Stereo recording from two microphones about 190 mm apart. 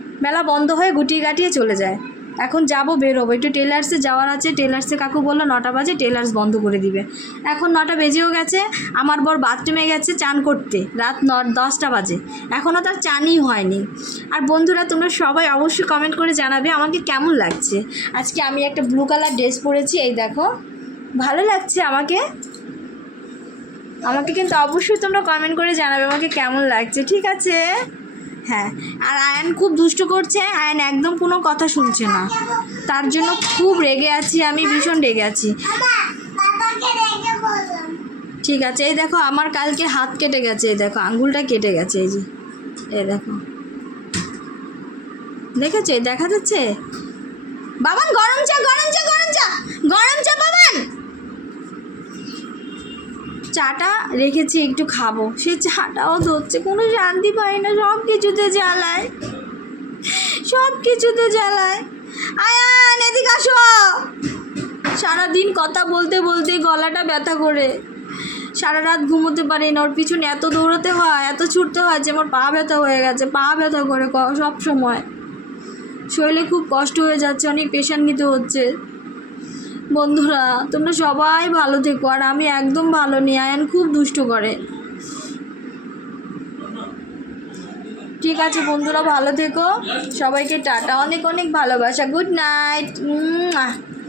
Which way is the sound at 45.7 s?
15° left (ahead or behind).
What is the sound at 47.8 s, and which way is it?
A woman's voice, 15° left (ahead or behind).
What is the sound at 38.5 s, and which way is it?
A woman's voice, 15° left (ahead or behind).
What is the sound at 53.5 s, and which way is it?
A woman's voice, 15° left (ahead or behind).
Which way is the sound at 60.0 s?
15° left (ahead or behind).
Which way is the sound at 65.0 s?
15° left (ahead or behind).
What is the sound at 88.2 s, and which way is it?
Speech, 15° left (ahead or behind).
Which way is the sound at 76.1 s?
15° left (ahead or behind).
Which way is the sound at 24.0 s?
15° left (ahead or behind).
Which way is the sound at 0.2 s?
15° left (ahead or behind).